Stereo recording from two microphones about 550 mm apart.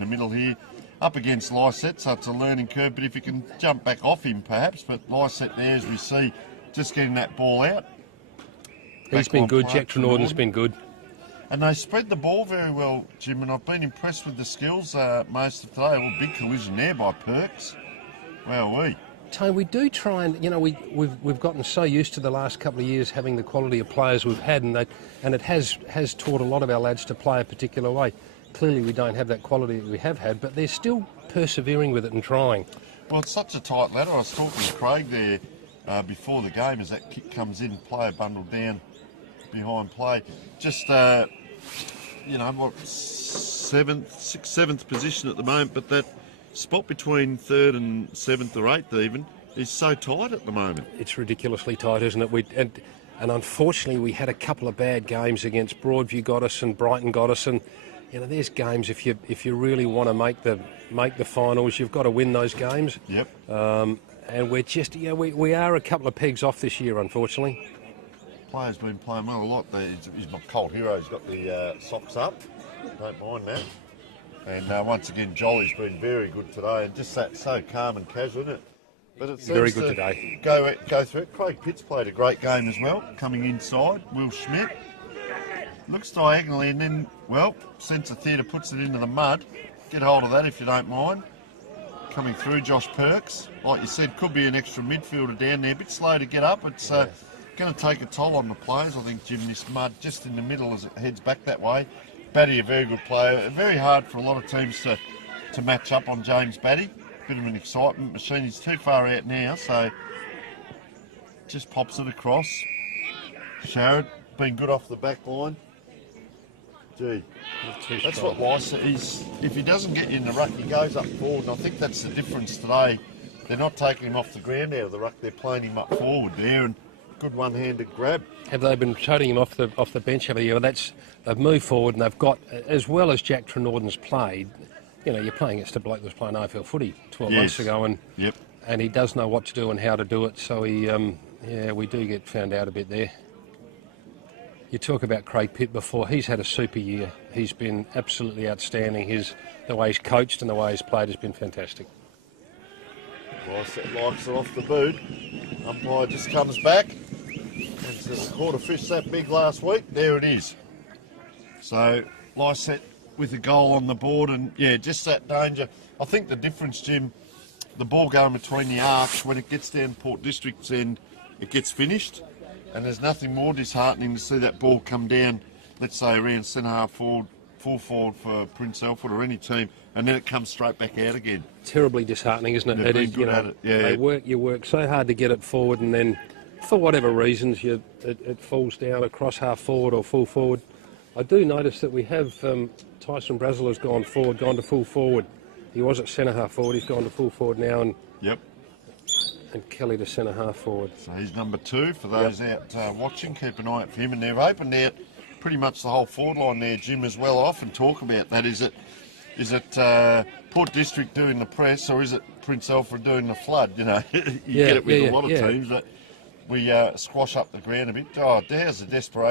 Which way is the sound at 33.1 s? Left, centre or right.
Left.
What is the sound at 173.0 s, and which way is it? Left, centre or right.
Speech, left.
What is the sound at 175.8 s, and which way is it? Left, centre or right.
Speech, left.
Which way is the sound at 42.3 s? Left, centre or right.
Left.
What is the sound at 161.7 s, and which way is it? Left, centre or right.
Speech, left.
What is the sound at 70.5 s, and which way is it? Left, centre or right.
Speech, left.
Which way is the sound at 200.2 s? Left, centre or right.
Right.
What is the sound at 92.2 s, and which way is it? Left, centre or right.
A man's voice, left.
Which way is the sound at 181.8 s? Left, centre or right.
Right.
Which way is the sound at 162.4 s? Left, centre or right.
Left.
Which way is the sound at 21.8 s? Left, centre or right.
Right.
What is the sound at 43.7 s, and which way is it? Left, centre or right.
Speech, left.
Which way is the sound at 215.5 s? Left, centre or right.
Left.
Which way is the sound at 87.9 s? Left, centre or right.
Left.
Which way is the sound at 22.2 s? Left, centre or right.
Right.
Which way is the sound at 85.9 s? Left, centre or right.
Left.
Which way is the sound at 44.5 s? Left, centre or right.
Left.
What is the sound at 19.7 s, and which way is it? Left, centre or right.
Speech, right.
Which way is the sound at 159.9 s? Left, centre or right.
Left.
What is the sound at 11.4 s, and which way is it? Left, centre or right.
Speech, left.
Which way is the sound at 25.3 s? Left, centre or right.
Right.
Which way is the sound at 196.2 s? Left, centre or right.
Right.